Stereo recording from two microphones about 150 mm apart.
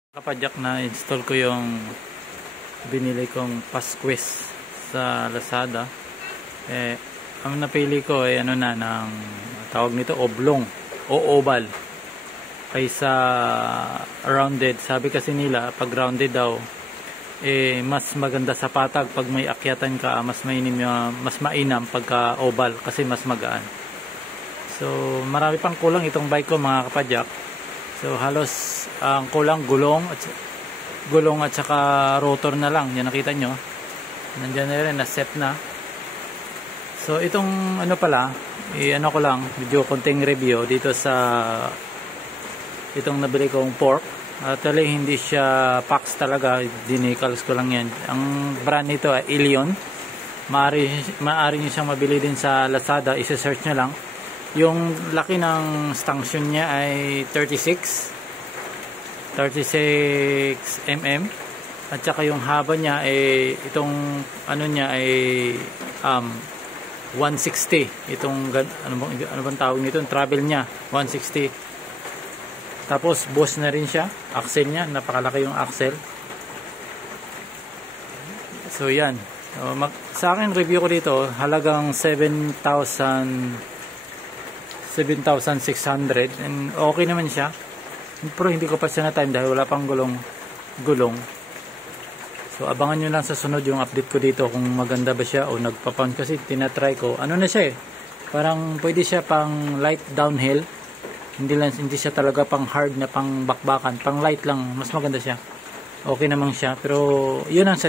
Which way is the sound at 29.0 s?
Centre (ahead or behind).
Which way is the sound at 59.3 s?
10° right (ahead or behind).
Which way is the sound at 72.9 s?
15° right (ahead or behind).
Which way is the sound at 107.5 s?
20° right (ahead or behind).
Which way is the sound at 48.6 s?
15° right (ahead or behind).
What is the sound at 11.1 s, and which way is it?
Speech, 15° right (ahead or behind).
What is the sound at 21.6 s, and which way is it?
Speech, 10° right (ahead or behind).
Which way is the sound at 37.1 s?
5° right (ahead or behind).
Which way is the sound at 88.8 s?
15° right (ahead or behind).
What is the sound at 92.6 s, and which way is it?
Speech, 15° right (ahead or behind).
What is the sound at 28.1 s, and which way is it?
Speech, 15° left (ahead or behind).